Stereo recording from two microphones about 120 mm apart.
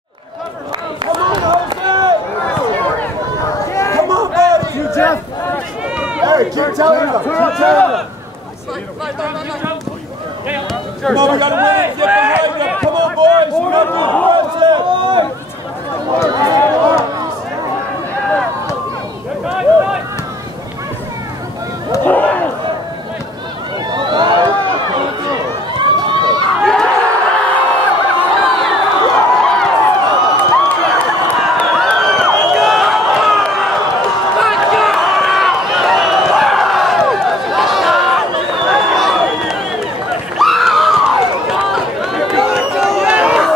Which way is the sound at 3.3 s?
25° left (ahead or behind).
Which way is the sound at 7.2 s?
15° left (ahead or behind).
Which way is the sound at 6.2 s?
30° right (ahead or behind).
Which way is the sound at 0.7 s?
40° right (ahead or behind).